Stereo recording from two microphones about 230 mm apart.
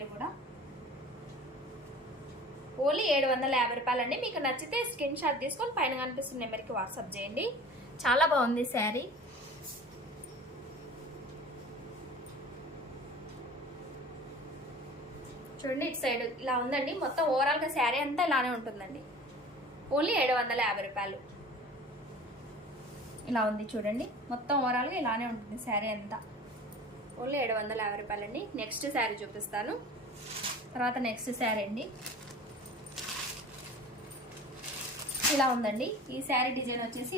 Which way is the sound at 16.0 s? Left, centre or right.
Centre.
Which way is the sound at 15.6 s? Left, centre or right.
Centre.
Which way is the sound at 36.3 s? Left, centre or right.
Centre.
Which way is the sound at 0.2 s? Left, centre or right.
Centre.